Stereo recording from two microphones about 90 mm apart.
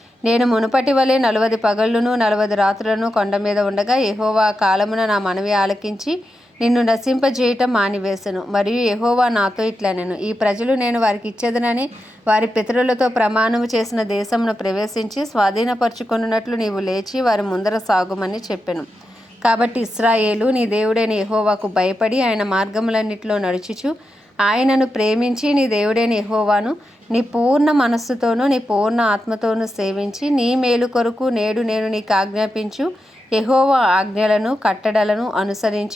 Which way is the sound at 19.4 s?
15° right (ahead or behind).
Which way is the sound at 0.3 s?
5° right (ahead or behind).